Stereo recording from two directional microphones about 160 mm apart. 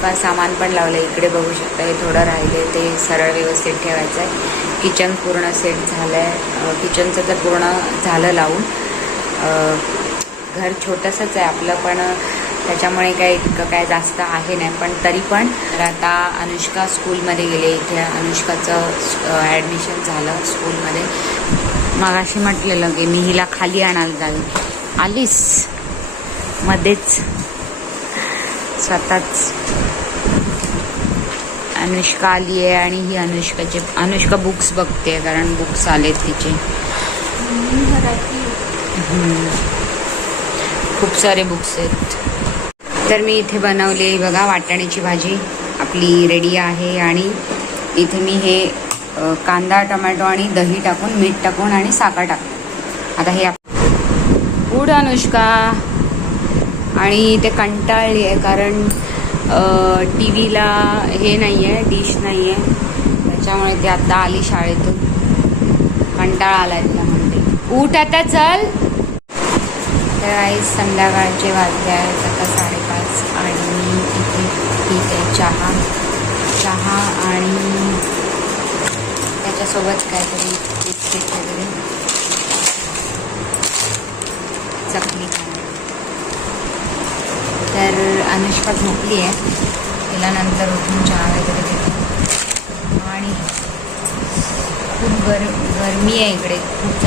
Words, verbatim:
पण सामान पण लावलं. इकडे बघू शकता हे थोडं राहिले ते सरळ व्यवस्थित ठेवायचं आहे. किचन पूर्ण सेट झालं आहे. किचनचं तर पूर्ण झालं लावून. घर छोटंसंच आहे आपलं, पण त्याच्यामुळे काही इतकं काय जास्त आहे नाही. पण तरी पण आता अनुष्का स्कूलमध्ये गेले. इथे अनुष्काचं ॲडमिशन झालं स्कूलमध्ये. मगाशी म्हटलेलं की मी हिला खाली आणायला जाईल. आलीस मध्येच स्वतःच. अनुष्का आली आहे आणि ही अनुष्काचे अनुष्का बुक्स बघते कारण बुक्स आलेत तिचे. खूप सारे बुक्स आहेत. तर मी इथे बनवली बघा वाटाण्याची भाजी आपली रेडी आहे. आणि इथे मी हे कांदा टोमॅटो आणि दही टाकून मीठ टाकून आणि साखर टाकून आता हे उड अनुष्का. आणि ते कंटाळली आहे कारण टी व्हीला हे नाही आहे, डिश नाही आहे, त्याच्यामुळे ती आत्ता आली शाळेतून. कंटाळा आला तिला म्हणते उठ आता चल. तर आई संध्याकाळचे वाजले आहेत आता साडेपाच. आणि मी इथे ठीक आहे चहा चहा आणि त्याच्यासोबत काहीतरी बिस्किट वगैरे चकली खाणार. तर अनुष्का झोपली आहे. तिला नंतर उठून चहा वगैरे देतो. आणि खूप गर गरमी आहे इकडे खूप.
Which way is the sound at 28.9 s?
15° right (ahead or behind).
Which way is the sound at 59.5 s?
5° right (ahead or behind).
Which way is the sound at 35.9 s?
Centre (ahead or behind).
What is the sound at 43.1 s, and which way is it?
Speech, 15° right (ahead or behind).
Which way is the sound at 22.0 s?
10° right (ahead or behind).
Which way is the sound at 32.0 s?
10° right (ahead or behind).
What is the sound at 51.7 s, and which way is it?
Speech, centre (ahead or behind).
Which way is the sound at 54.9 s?
Centre (ahead or behind).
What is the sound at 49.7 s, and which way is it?
Speech, 5° right (ahead or behind).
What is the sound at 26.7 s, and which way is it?
Speech, 10° right (ahead or behind).